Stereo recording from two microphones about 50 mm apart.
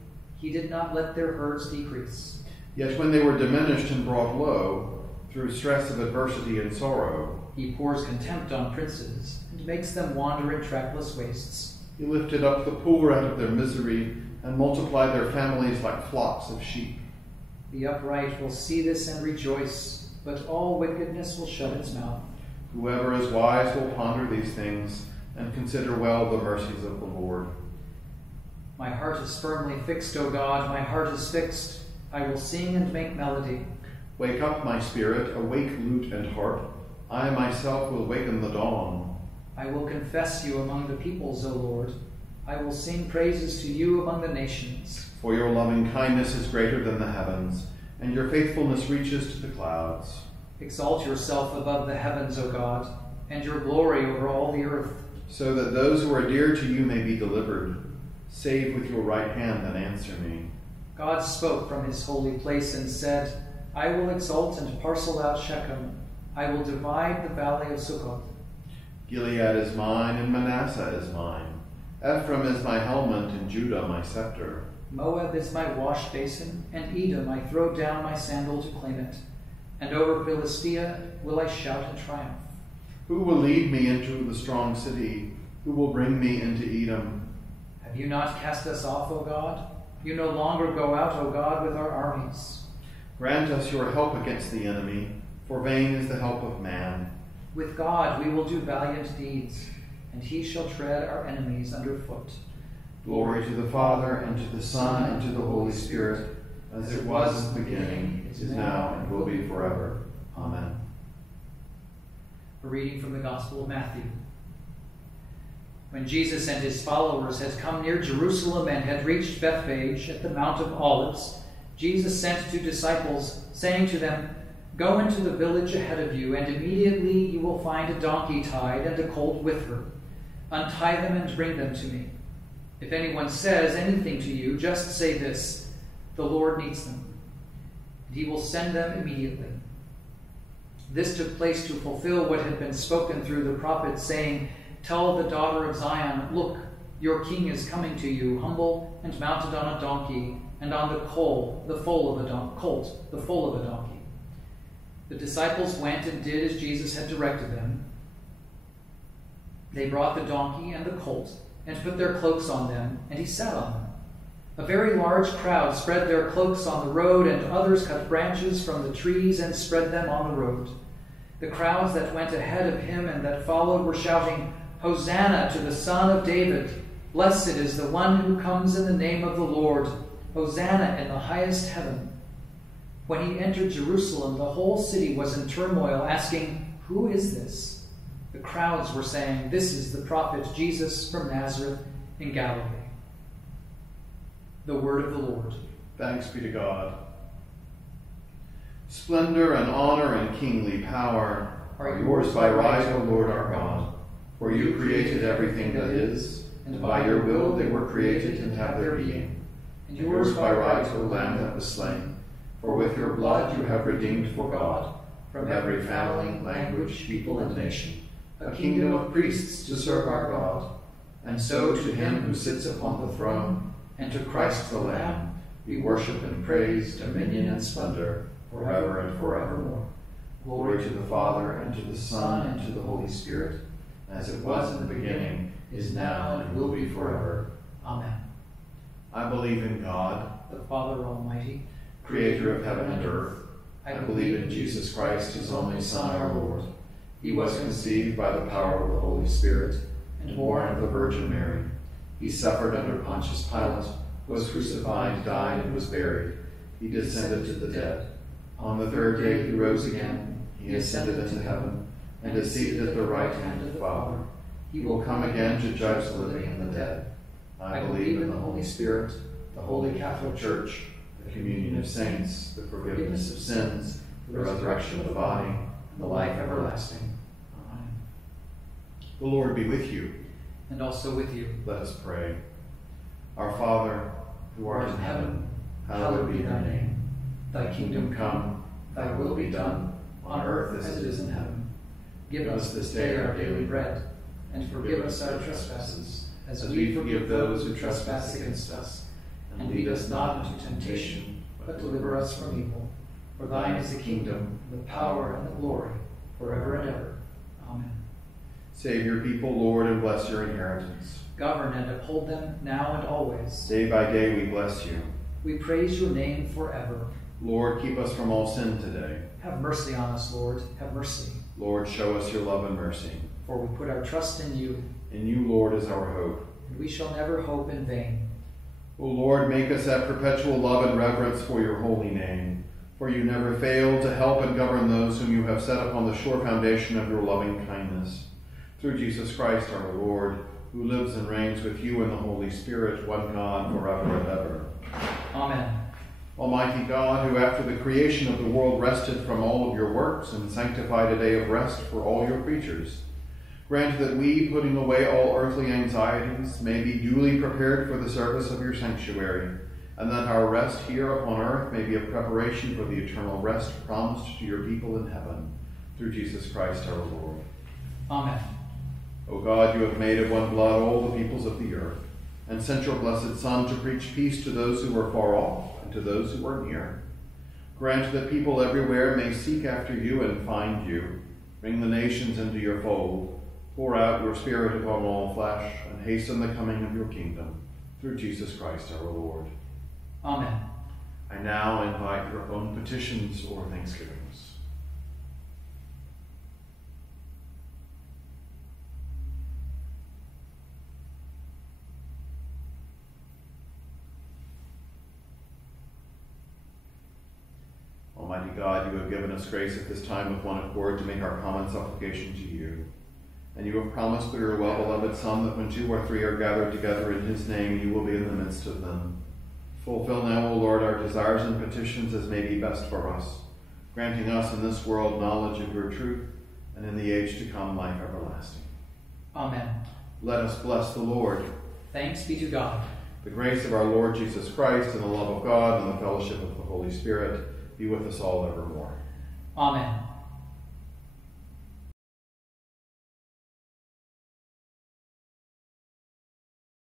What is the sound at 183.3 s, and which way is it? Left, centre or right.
A man's voice, centre.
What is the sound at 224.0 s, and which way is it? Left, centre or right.
Speech, centre.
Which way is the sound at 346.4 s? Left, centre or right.
Centre.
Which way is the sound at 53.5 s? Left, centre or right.
Centre.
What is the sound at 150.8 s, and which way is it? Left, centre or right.
A man's voice, centre.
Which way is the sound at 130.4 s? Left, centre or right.
Centre.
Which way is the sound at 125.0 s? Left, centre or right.
Centre.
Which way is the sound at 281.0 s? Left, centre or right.
Centre.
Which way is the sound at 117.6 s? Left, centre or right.
Centre.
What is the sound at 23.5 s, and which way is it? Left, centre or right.
A man's voice, centre.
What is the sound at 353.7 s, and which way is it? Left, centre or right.
A man's voice, centre.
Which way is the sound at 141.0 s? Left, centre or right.
Centre.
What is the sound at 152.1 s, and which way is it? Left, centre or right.
A man's voice, centre.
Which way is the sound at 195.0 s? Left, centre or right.
Centre.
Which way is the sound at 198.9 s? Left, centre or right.
Centre.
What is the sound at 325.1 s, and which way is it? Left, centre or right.
A man's voice, centre.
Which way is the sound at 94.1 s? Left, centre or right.
Centre.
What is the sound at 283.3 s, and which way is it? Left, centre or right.
A man's voice, centre.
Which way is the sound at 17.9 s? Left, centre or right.
Centre.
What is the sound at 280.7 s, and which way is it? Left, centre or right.
A man's voice, centre.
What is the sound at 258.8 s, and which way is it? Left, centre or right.
A man's voice, centre.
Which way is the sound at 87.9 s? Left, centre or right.
Centre.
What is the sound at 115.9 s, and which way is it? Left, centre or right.
A man's voice, centre.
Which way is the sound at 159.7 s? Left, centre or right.
Centre.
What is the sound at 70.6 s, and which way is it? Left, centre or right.
A man's voice, centre.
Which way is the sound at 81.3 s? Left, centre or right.
Centre.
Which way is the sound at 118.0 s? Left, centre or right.
Centre.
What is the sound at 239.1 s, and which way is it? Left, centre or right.
A man's voice, centre.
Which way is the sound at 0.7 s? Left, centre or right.
Centre.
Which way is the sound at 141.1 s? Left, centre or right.
Centre.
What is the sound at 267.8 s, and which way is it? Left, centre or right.
A man's voice, centre.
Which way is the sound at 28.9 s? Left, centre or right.
Centre.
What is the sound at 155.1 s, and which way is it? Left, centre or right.
A man's voice, centre.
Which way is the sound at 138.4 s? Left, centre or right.
Centre.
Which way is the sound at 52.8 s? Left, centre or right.
Centre.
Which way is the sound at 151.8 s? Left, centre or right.
Centre.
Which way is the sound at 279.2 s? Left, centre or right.
Centre.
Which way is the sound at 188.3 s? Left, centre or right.
Centre.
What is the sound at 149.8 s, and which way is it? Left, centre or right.
Mantra, centre.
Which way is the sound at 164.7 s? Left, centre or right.
Centre.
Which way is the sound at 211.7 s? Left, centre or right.
Centre.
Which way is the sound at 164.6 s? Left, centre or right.
Centre.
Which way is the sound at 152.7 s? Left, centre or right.
Centre.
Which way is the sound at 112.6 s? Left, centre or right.
Centre.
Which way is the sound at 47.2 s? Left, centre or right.
Centre.